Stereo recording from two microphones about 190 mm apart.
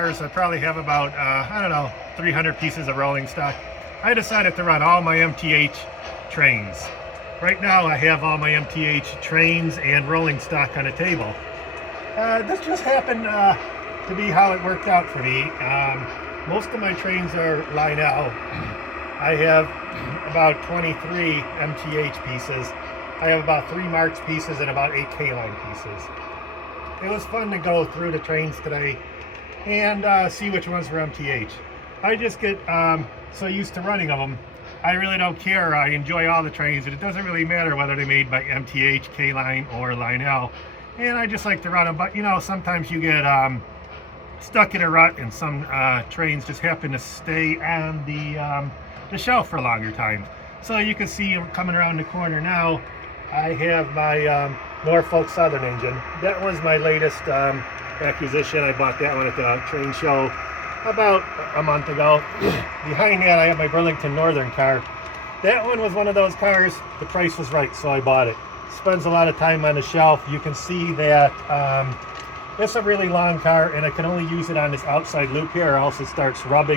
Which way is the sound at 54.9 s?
25° left (ahead or behind).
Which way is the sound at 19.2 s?
40° left (ahead or behind).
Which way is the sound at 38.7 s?
10° left (ahead or behind).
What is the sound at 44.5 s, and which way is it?
Speech, 5° left (ahead or behind).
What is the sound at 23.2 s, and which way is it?
Speech, 20° left (ahead or behind).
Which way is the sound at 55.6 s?
15° right (ahead or behind).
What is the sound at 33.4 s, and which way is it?
Speech, 20° left (ahead or behind).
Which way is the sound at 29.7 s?
35° left (ahead or behind).